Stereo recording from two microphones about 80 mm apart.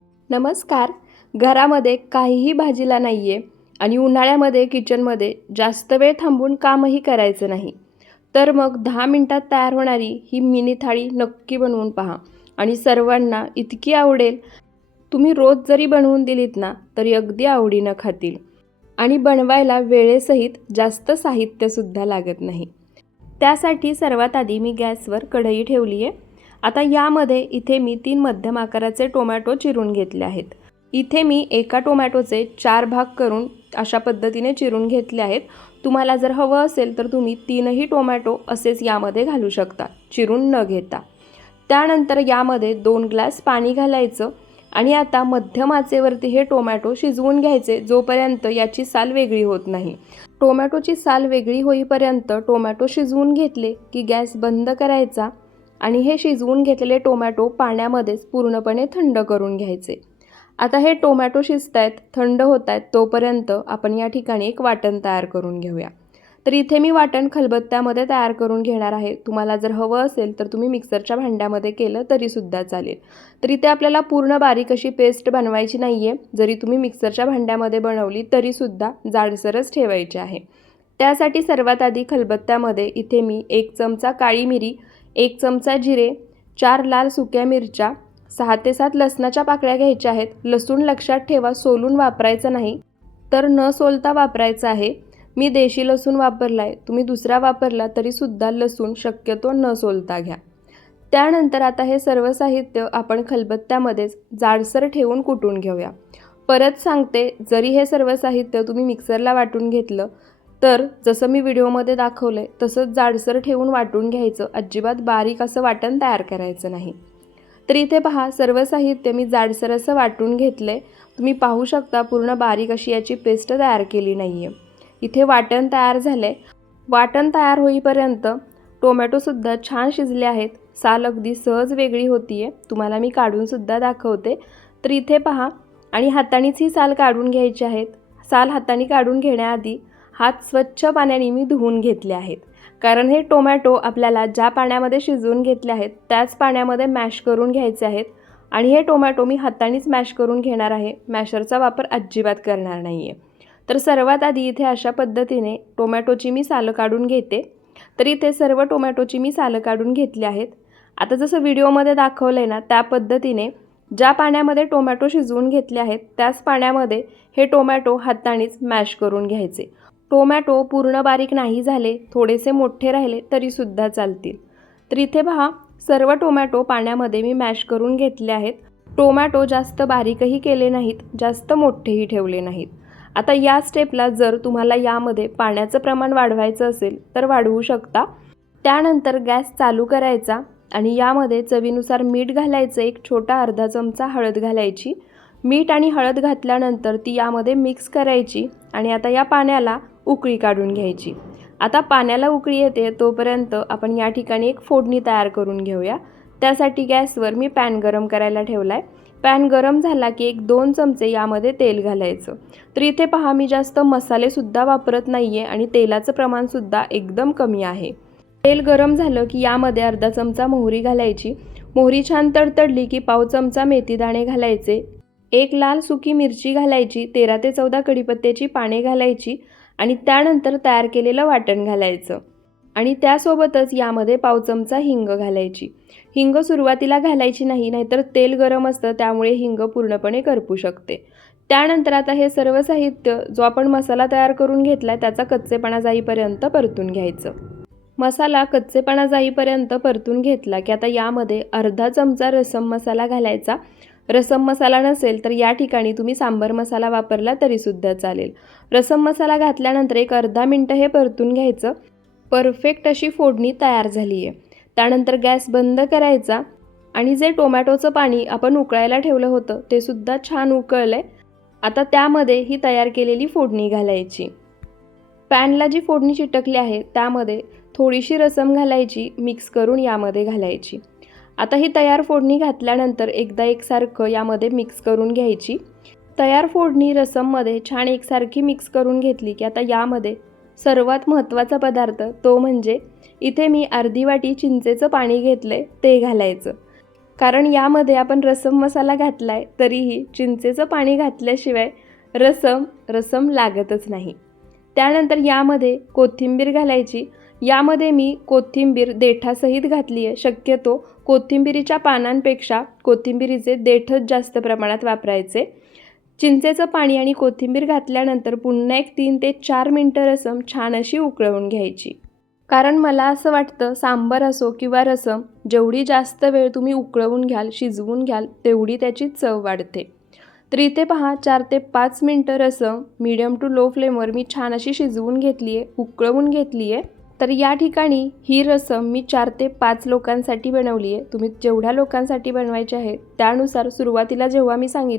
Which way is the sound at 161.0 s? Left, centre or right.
Centre.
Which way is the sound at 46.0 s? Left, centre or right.
Left.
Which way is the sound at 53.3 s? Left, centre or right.
Left.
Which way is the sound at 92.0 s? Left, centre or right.
Left.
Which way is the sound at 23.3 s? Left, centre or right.
Left.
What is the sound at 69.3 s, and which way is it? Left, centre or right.
A woman's voice, left.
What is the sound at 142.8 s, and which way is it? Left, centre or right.
A woman's voice, centre.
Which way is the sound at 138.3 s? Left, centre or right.
Left.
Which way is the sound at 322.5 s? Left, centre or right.
Left.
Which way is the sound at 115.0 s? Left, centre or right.
Left.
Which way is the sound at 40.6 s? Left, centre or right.
Left.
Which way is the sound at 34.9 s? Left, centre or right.
Left.